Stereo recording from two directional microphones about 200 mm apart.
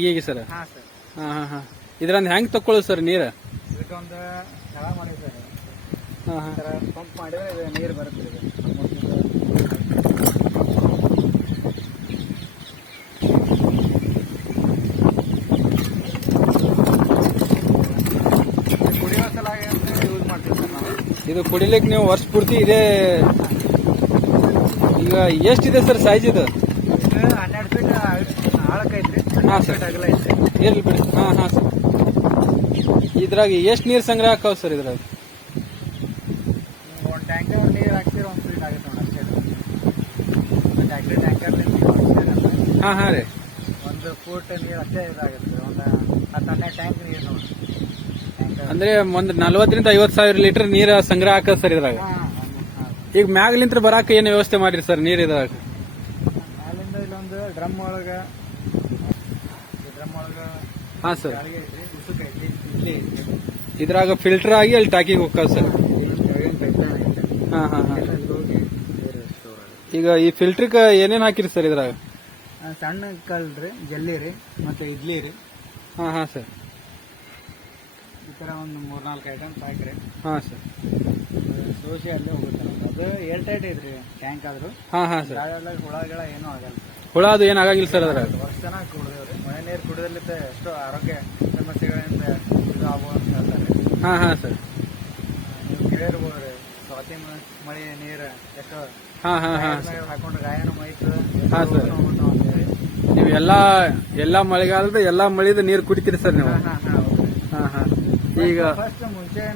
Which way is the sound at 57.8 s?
15° left (ahead or behind).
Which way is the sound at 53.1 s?
15° right (ahead or behind).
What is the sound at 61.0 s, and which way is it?
Speech, centre (ahead or behind).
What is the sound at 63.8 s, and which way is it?
Speech, 5° right (ahead or behind).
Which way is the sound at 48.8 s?
Centre (ahead or behind).